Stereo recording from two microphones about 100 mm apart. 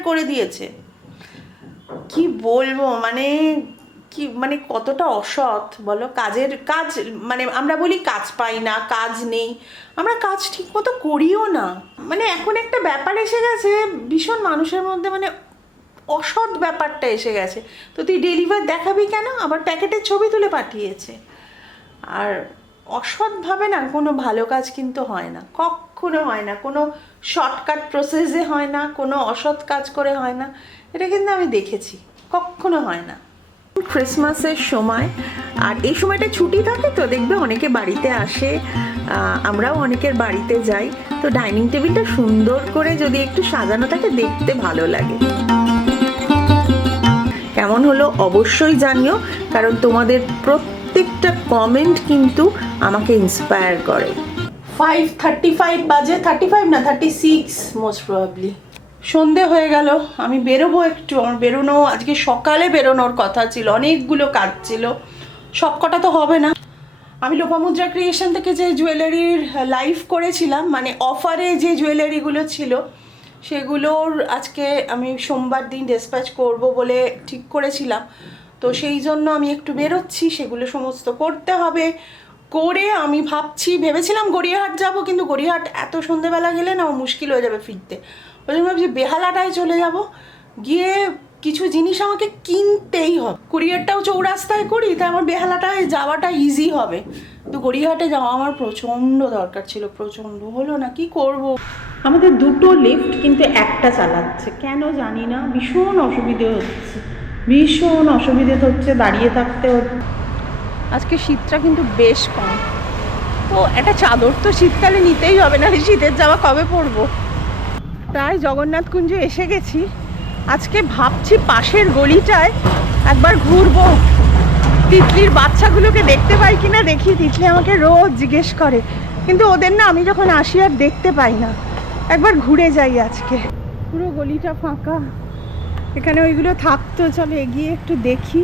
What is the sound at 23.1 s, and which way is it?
A woman's voice, 5° right (ahead or behind).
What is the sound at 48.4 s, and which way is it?
Speech, 20° right (ahead or behind).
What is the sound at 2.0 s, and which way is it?
A woman's voice, 5° right (ahead or behind).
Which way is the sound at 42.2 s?
Centre (ahead or behind).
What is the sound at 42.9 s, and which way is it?
A woman's voice, 15° right (ahead or behind).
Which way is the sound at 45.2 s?
Centre (ahead or behind).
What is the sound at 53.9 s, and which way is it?
Speech, centre (ahead or behind).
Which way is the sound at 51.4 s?
5° right (ahead or behind).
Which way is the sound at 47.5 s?
15° right (ahead or behind).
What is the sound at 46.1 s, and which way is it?
Music, centre (ahead or behind).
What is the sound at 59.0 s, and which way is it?
A woman's voice, 10° right (ahead or behind).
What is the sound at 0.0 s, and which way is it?
Speech, 5° right (ahead or behind).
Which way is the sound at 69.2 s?
5° right (ahead or behind).